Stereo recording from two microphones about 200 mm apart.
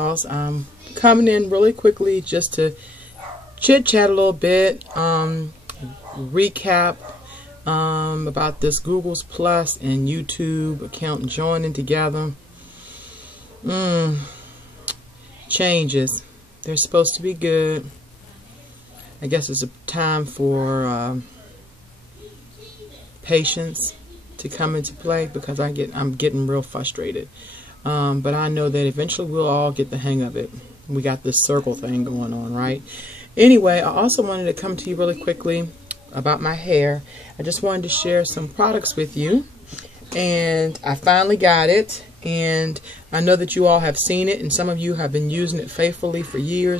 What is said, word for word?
I'm coming in really quickly just to chit chat a little bit, um, recap um, about this Google's Plus and YouTube account joining together. Mm, changes. They're supposed to be good. I guess it's a time for uh, patience to come into play, because I get I'm getting real frustrated. Um, but I know that eventually we'll all get the hang of it. We got this circle thing going on, right? Anyway, I also wanted to come to you really quickly about my hair. I just wanted to share some products with you, and I finally got it, and I know that you all have seen it, and some of you have been using it faithfully for years.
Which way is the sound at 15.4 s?
5° right (ahead or behind).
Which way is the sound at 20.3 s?
25° right (ahead or behind).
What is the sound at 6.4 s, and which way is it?
Speech, 10° right (ahead or behind).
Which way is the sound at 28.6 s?
10° right (ahead or behind).